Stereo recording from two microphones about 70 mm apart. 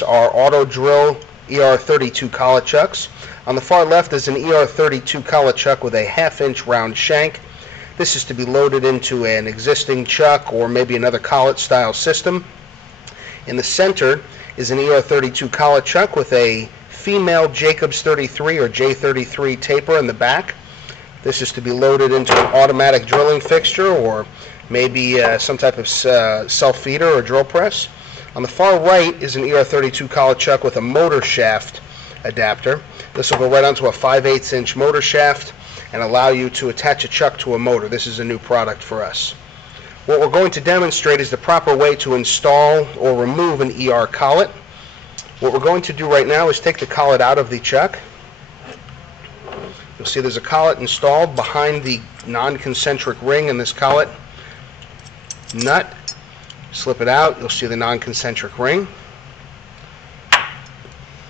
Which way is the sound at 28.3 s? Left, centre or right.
Right.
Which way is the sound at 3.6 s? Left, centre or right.
Right.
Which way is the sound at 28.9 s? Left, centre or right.
Right.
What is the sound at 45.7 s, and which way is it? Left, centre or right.
Speech, right.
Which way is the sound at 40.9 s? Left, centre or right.
Right.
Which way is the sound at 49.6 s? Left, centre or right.
Right.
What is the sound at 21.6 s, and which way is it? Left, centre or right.
A man's voice, right.